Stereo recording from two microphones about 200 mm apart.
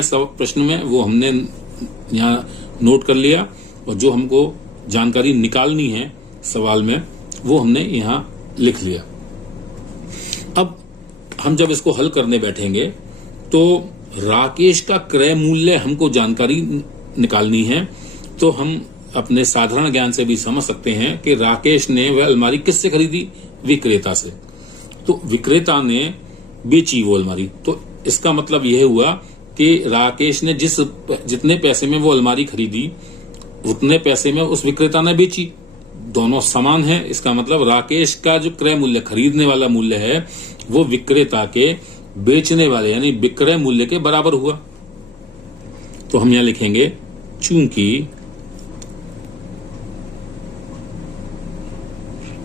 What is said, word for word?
सब प्रश्न में वो हमने यहाँ नोट कर लिया और जो हमको जानकारी निकालनी है सवाल में वो हमने यहाँ लिख लिया। अब हम जब इसको हल करने बैठेंगे तो राकेश का क्रय मूल्य हमको जानकारी निकालनी है, तो हम अपने साधारण ज्ञान से भी समझ सकते हैं कि राकेश ने वह अलमारी किससे खरीदी, विक्रेता से। तो विक्रेता ने बेची वो अलमारी, तो इसका मतलब यह हुआ कि राकेश ने जिस जितने पैसे में वो अलमारी खरीदी उतने पैसे में उस विक्रेता ने बेची, दोनों समान है। इसका मतलब राकेश का जो क्रय मूल्य, खरीदने वाला मूल्य है, वो विक्रेता के बेचने वाले यानी विक्रय मूल्य के बराबर हुआ। तो हम यहां लिखेंगे चूंकि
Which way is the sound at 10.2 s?
35° right (ahead or behind).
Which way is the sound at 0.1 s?
30° right (ahead or behind).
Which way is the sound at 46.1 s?
35° right (ahead or behind).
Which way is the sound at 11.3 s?
35° right (ahead or behind).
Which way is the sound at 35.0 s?
25° right (ahead or behind).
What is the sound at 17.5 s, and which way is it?
Speech, 30° right (ahead or behind).